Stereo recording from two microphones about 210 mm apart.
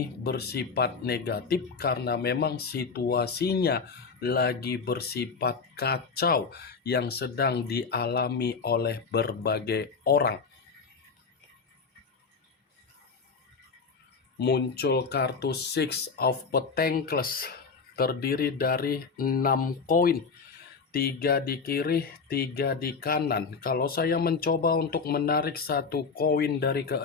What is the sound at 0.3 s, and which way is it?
Speech, 50° left (ahead or behind).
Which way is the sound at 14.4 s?
50° left (ahead or behind).